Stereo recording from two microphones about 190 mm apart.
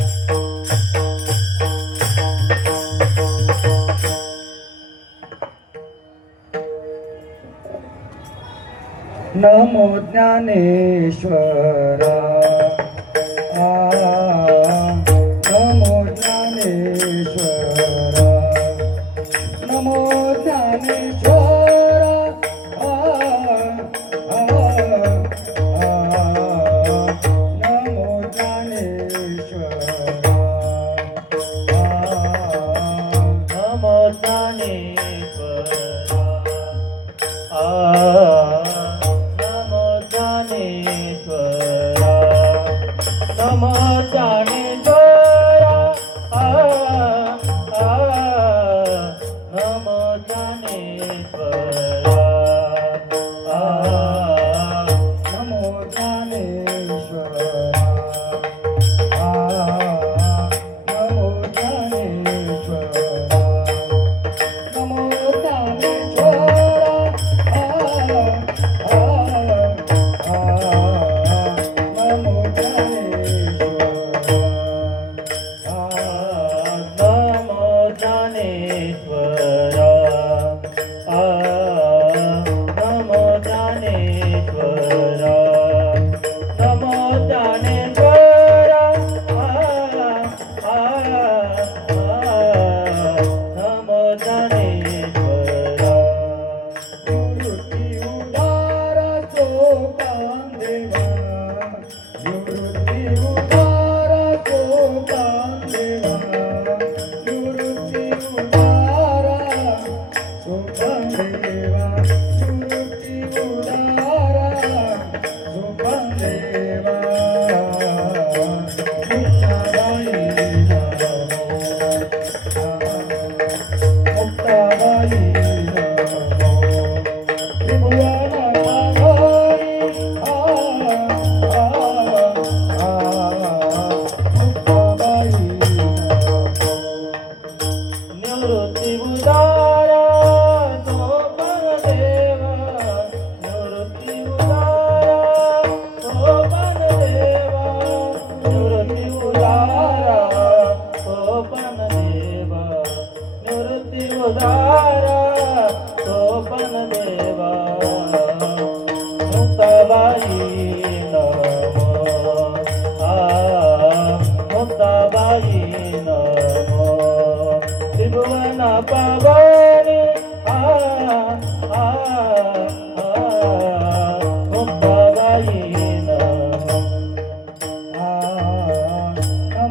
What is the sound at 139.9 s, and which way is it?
Music, 35° right (ahead or behind).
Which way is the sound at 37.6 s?
35° right (ahead or behind).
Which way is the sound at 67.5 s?
40° right (ahead or behind).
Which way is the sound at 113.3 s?
45° right (ahead or behind).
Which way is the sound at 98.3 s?
45° right (ahead or behind).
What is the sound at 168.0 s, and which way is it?
Music, 30° right (ahead or behind).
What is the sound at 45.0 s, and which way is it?
Music, 35° right (ahead or behind).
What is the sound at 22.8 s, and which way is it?
Music, 50° right (ahead or behind).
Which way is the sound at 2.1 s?
45° right (ahead or behind).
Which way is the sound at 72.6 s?
35° right (ahead or behind).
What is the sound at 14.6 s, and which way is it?
Music, 45° right (ahead or behind).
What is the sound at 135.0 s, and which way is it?
Music, 35° right (ahead or behind).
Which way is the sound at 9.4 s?
50° right (ahead or behind).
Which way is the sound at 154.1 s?
25° right (ahead or behind).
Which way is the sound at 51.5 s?
30° right (ahead or behind).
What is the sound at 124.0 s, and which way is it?
Music, 50° right (ahead or behind).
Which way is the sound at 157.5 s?
30° right (ahead or behind).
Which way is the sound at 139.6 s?
20° right (ahead or behind).